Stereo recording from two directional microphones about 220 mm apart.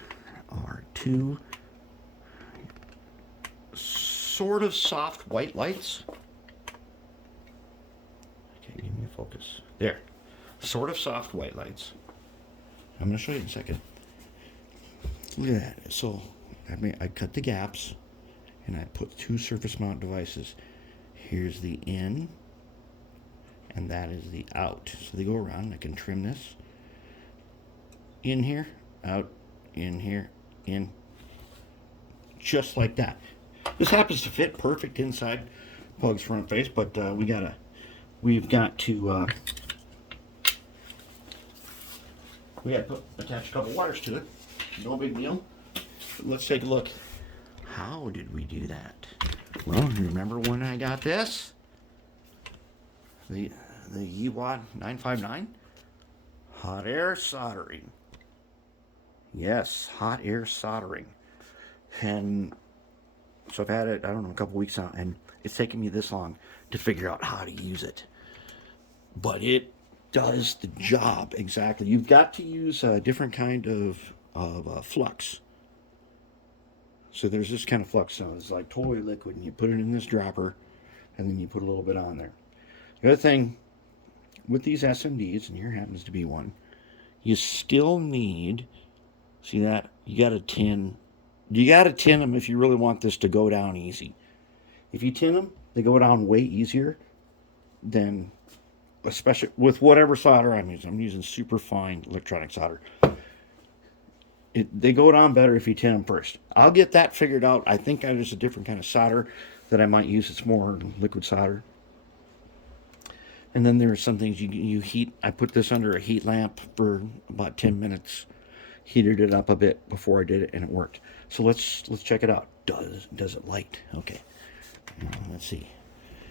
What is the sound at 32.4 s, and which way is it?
Speech, 35° left (ahead or behind).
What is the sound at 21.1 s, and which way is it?
Speech, 40° left (ahead or behind).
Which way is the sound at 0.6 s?
Centre (ahead or behind).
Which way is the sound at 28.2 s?
40° left (ahead or behind).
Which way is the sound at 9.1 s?
5° left (ahead or behind).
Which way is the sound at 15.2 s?
40° left (ahead or behind).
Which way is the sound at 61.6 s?
15° right (ahead or behind).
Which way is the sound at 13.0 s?
35° left (ahead or behind).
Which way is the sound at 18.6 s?
40° left (ahead or behind).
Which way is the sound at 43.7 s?
30° left (ahead or behind).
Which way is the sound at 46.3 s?
35° left (ahead or behind).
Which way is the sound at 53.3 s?
5° right (ahead or behind).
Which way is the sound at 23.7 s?
40° left (ahead or behind).